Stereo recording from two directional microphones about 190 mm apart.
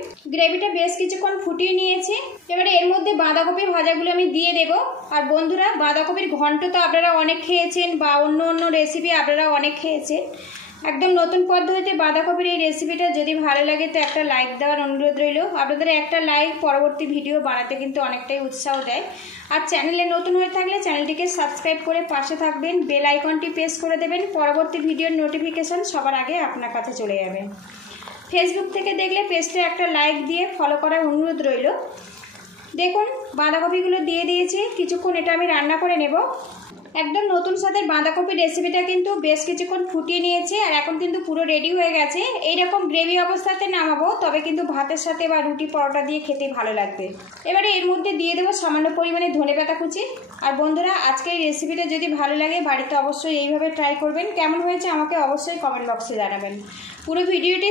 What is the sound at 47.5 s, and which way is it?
A woman's voice, 35° left (ahead or behind).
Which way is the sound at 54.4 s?
25° left (ahead or behind).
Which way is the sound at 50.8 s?
35° left (ahead or behind).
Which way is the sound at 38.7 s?
40° left (ahead or behind).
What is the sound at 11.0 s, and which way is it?
A woman's voice, 40° left (ahead or behind).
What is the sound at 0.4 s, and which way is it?
A woman's voice, 40° left (ahead or behind).